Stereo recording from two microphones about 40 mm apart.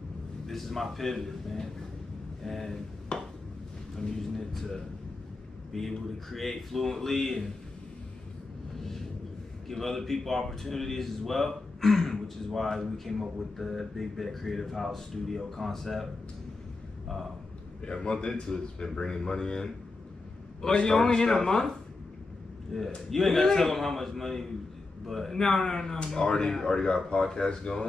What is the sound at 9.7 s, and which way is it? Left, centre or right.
Speech, centre.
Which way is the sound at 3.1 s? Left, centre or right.
Left.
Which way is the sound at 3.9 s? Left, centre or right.
Centre.